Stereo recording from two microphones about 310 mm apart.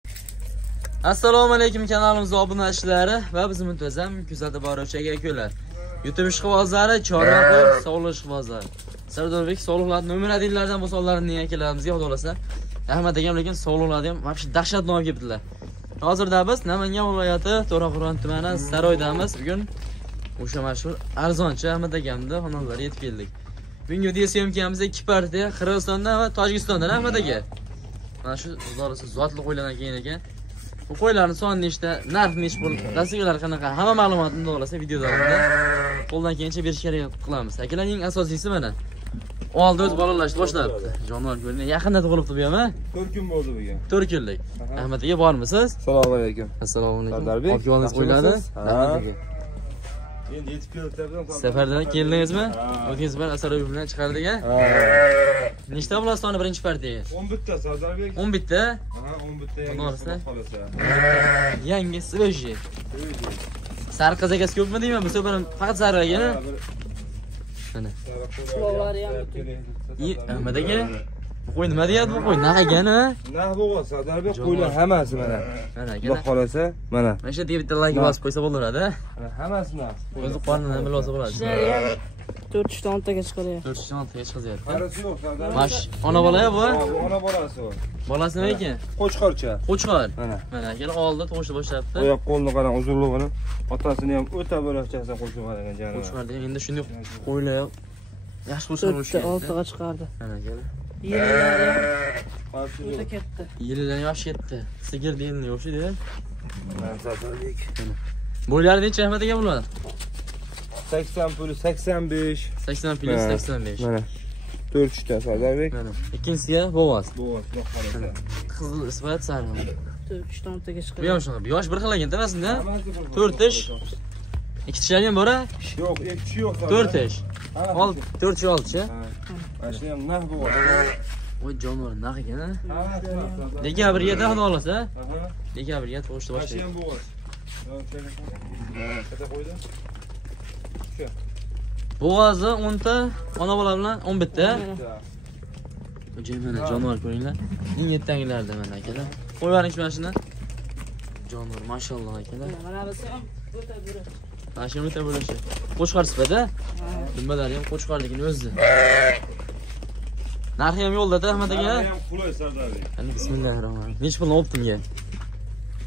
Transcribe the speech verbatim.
Assalomu alaykum kanalimizga obunachilari va biz muntazam kuzatib boruvchi aka-ukalar. YouTube ishqibozlari, Chorvoq sog'liq ishqibozlari. Sardorbek sog'liqlar nomeradinglardan bu sonlarni akalarimizga xudo xolasa rahmat egam, lekin sog'liqlarni ham vaqti dahshat nom kelibdilar. Hozirda biz Namangan viloyati To'raqo'rg'on tumani Saroydamiz. Bugun o'sha mashhur arzonchi Ahmad akamning xonadonlariga yetib keldik. Bugungi video syomkamizda ikki partiya Qirg'izistondan va Tojikistondan Ahmad aka. Mana shu xudo xolasa zotli qo'ylardan keyin ekan. Bu qo'ylarning soni nechta, narx nech pul, dasturlar qanaqa, hamma ma'lumotni to'g'risa videoda qo'ldan kelgancha berishga harakat qilamiz. Akalarning asosiysi mana. Oldi o'z bolalashni boshlabdi. Jonivor ko'rning yaqinda tug'ilibdi bu ham, ha? to'rt kun bo'ldi bugun. to'rt kunlik. Ahmad aka bormisiz? Assalomu alaykum. Assalomu alaykum. Olib yo'lingiz qo'yladi. Ahmad aka. Endi yetib kelibdi. Safardan keldingizmi? O'zingiz bilan Asaroy bilan chiqardik, ha? Nechta bo'ladi soni birinchi partiyaga? o'n bitta Sardarbek. o'n bitta? Ha, o'n bitta yangi qolasa. Yangi sveji. Sariq qazakasi ko'pmi deyman? Bu safar faqat sariq ekan. Mana. Quloqlari ham. Ahmad aka, bu qo'y nima deyapti bu qo'y? Naq ekan-a? Naq bo'lgan Sardarbek qo'ylar hammasi mana. Mana aka. Xudo xolasa, mana. Mana shu bitta like bosib qo'ysa bo'laveradi. Mana hammasi naq. O'zi qornidan bilib olsa bo'ladi. to'rt ta o'n taga chiqadi. to'rt ta o'n taga chiqadi. Qarasi yo'q Sardarbek. Mash, ona bola bu? Ona bolasi bu. Bolasi nima ekan? Qo'chqorcha. Qo'chqor. Mana. Mana aka oldi tug'ishni boshlabdi. Oyoq qo'lni qarang, uzunligini. Otasini ham o'ta bo'lakchasidan qo'shib olgan janob. Qo'chqorda endi shunday qo'ylar yaxshi bo'lsa bo'lishi kerak. to'rt ta oltiga chiqardi. Mana aka. Yillari ham o'ta katta. Yillari yosh ketdi. Sigir deyilni yo'shida. Mana Sardarbek. Bo'ylari necha Ahmad aka bular? sakson plyus sakson besh. sakson plyus sakson besh. Mana to'rt ta Sardarbek. Mana ikkinchisiga bo'g'oz. Bo'g'oz, xudo xolasa. Qizil isbat sariq. to'rt ta o'n taga chiqadi. Bu ham shunaqa. Yosh bir xil ekan, tamasida. to'rt tish. ikki tishlari ham bor-a? Yo'q, ikki tish yo'q. to'rt tish. Ol, to'rt tish olti-chi? Ha. Mana shu ham naq bo'g'oz. Voy jonivor naq ekan-a? Dekabrga xudo xolasa. Dekabrga tug'ishni boshlaydi. Mana shu ham bo'g'oz. Qata qo'ydi. Bo'g'ozi o'n ta, ona bola bilan o'n bitta. Mana jonivor ko'ringlar. Eng yettangilarda mana akalar. Qo'yvaring mana shuni. Jonivor, mashalloh akalar. Mana bunisi ham o'ta bo'lish. Mana shu o'ta bo'lishi. Qo'chqor sifati. Dumbalari ham qo'chqorligini o'zi. Narxi ham yo'lda-da Ahmad aka. Narxi ham qulay Sardarbek. Qani bismillahirrohmanirrohim. Nech pulni olibdimga?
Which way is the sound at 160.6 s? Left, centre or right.
Centre.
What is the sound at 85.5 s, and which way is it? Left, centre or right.
Speech, centre.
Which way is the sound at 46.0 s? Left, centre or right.
Centre.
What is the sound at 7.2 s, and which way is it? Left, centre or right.
Speech, centre.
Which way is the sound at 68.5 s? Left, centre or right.
Centre.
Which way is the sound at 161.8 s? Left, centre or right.
Right.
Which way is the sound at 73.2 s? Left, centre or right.
Centre.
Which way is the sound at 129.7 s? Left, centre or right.
Centre.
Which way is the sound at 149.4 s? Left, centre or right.
Centre.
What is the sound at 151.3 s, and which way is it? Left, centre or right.
Speech, centre.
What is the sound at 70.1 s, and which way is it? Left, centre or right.
Speech, centre.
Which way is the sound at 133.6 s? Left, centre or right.
Centre.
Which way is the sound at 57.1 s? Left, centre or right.
Right.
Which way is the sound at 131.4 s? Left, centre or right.
Centre.